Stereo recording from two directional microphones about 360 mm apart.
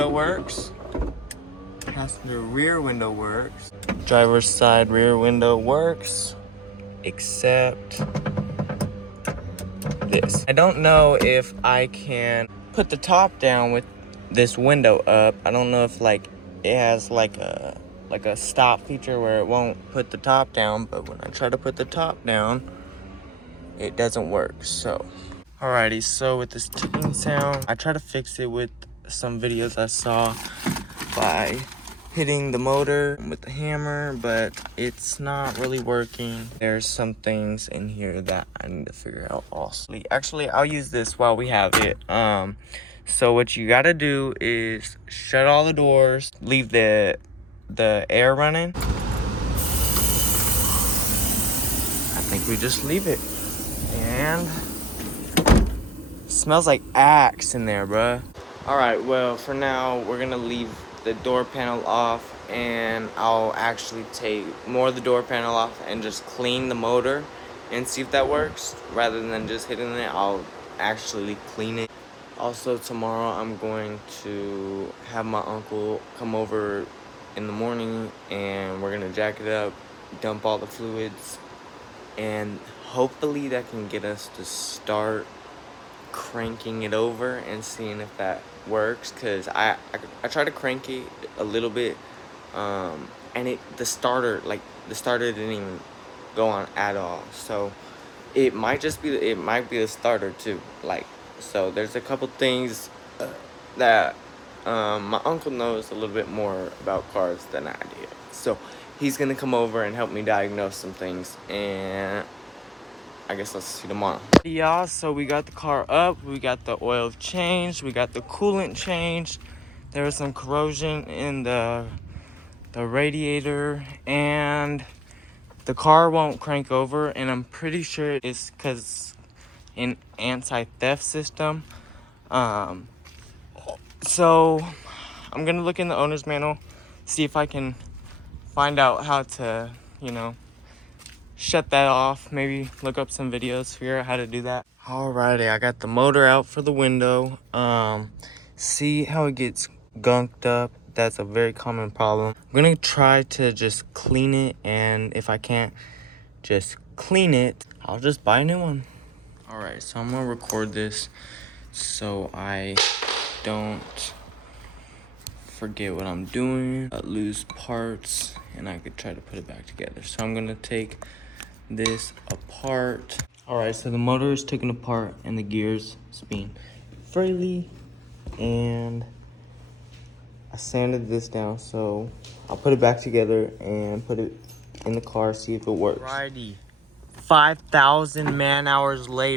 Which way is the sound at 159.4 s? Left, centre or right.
Centre.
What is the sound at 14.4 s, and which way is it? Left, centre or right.
Speech, right.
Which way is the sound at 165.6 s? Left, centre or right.
Centre.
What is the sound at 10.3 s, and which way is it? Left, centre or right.
Speech, right.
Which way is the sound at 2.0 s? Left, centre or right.
Centre.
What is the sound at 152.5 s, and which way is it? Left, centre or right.
Speech, right.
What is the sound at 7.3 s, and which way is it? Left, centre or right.
Speech, right.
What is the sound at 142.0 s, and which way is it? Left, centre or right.
Speech, centre.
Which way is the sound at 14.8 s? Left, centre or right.
Right.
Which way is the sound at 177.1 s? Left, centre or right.
Centre.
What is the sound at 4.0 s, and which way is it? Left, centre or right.
Speech, right.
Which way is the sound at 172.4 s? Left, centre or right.
Centre.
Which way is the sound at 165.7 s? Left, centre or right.
Centre.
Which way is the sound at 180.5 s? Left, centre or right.
Centre.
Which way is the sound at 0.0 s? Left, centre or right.
Centre.